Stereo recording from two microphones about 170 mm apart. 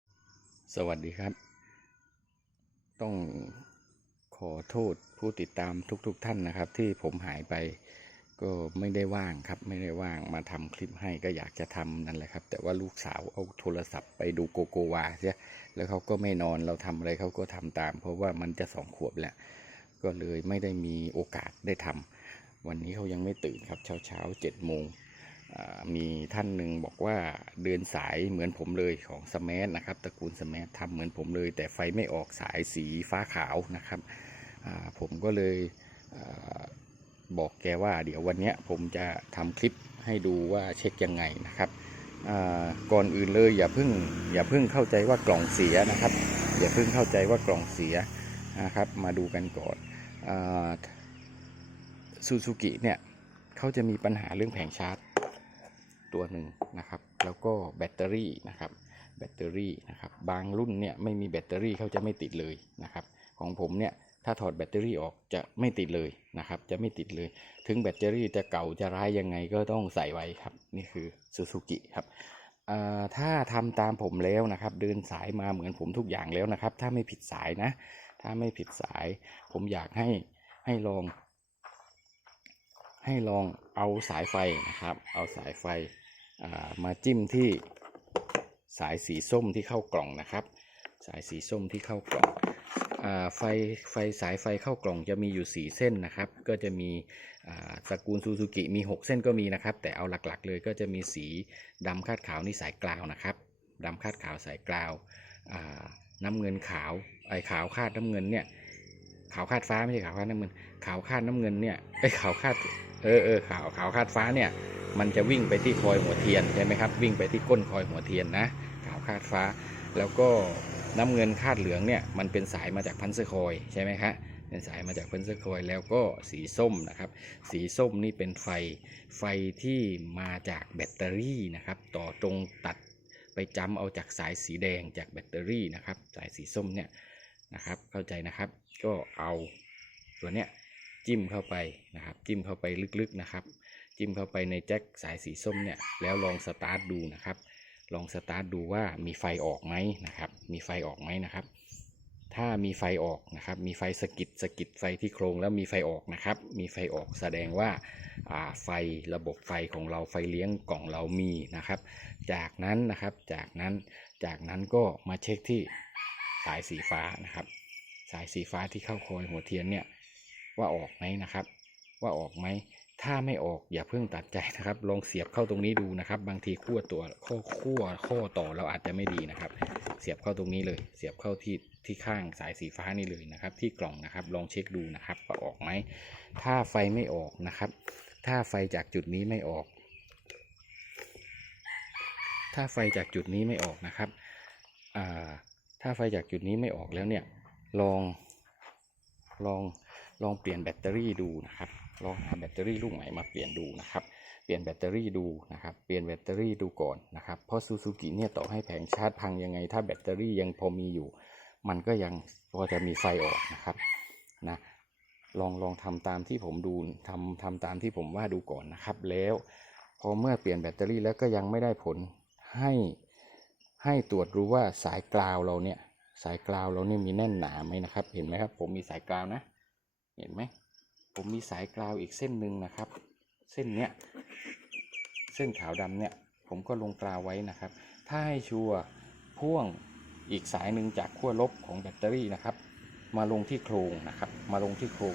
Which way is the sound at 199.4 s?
15° right (ahead or behind).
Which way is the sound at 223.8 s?
20° right (ahead or behind).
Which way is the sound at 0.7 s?
Centre (ahead or behind).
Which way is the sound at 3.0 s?
20° right (ahead or behind).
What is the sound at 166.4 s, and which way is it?
Speech, centre (ahead or behind).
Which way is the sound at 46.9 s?
15° right (ahead or behind).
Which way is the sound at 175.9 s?
5° right (ahead or behind).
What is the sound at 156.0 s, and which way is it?
Speech, centre (ahead or behind).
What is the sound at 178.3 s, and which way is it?
Speech, centre (ahead or behind).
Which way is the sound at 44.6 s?
15° right (ahead or behind).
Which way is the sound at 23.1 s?
30° right (ahead or behind).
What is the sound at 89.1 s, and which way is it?
Speech, 10° right (ahead or behind).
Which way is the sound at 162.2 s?
5° right (ahead or behind).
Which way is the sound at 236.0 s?
10° right (ahead or behind).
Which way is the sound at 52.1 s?
15° right (ahead or behind).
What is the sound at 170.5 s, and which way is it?
Cricket, 10° right (ahead or behind).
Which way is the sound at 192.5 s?
15° right (ahead or behind).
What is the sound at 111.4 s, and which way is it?
Speech, 5° right (ahead or behind).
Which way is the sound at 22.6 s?
15° right (ahead or behind).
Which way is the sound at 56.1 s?
5° right (ahead or behind).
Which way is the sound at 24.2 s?
20° right (ahead or behind).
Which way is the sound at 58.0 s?
Centre (ahead or behind).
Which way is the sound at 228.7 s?
5° right (ahead or behind).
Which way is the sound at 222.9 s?
20° right (ahead or behind).